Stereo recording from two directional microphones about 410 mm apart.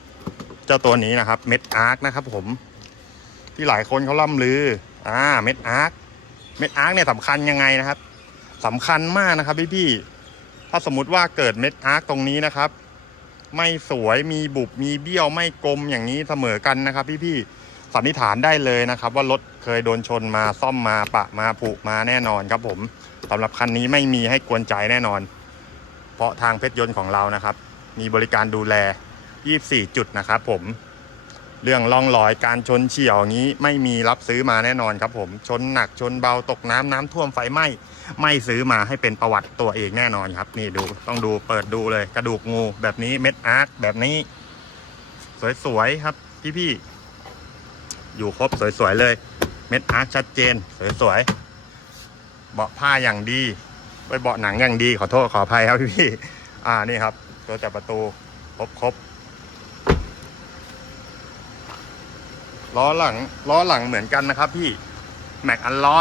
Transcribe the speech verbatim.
เจ้าตัวนี้นะครับเม็ดอาร์คนะครับผมที่หลายคนเขาล่ำลืออ่าเม็ดอาร์คเม็ดอาร์คเนี่ยสำคัญยังไงนะครับสำคัญมากนะครับพี่ๆถ้าสมมุติว่าเกิดเม็ดอาร์คตรงนี้นะครับไม่สวยมีบุบมีเบี้ยวไม่กลมอย่างนี้เสมอกันนะครับพี่ๆสันนิษฐานได้เลยนะครับว่ารถเคยโดนชนมาซ่อมมาปะมาผุมาแน่นอนครับผมสำหรับคันนี้ไม่มีให้กวนใจแน่นอนเพราะทางเพชรยนต์ของเรานะครับมีบริการดูแลยี่สิบสี่จุดนะครับผมเรื่องร่องรอยการชนเฉี่ยวนี้ไม่มีรับซื้อมาแน่นอนครับผมชนหนักชนเบาตกน้ำน้ำท่วมไฟไหม้ไม่ซื้อมาให้เป็นประวัติตัวเองแน่นอนครับนี่ดูต้องดูเปิดดูเลยกระดูกงูแบบนี้เม็ดอาร์คแบบนี้สวยๆครับพี่ๆอยู่ครบสวยๆเลยเม็ดอาร์คชัดเจนสวยๆเบาะผ้าอย่างดีไปเบาะหนังอย่างดีขอโทษขออภัยครับพี่ๆอ่านี่ครับตัวจับประตูครบๆล้อหลังล้อหลังเหมือนกันนะครับพี่แม็กอันล้อ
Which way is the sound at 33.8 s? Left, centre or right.
Centre.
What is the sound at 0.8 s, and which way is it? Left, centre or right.
A man's voice, left.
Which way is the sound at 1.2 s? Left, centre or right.
Centre.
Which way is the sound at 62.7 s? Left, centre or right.
Centre.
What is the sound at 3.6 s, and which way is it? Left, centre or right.
A man's voice, centre.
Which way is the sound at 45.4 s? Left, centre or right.
Centre.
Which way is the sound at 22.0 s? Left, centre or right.
Centre.